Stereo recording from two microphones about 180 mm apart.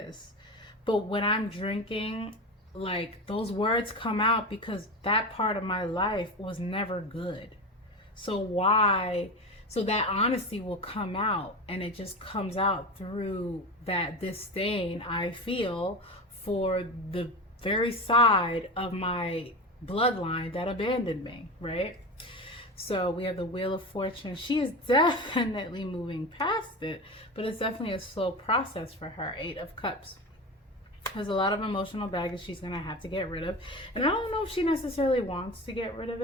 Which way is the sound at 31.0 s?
25° left (ahead or behind).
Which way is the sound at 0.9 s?
30° left (ahead or behind).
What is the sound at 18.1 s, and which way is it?
Speech, 30° left (ahead or behind).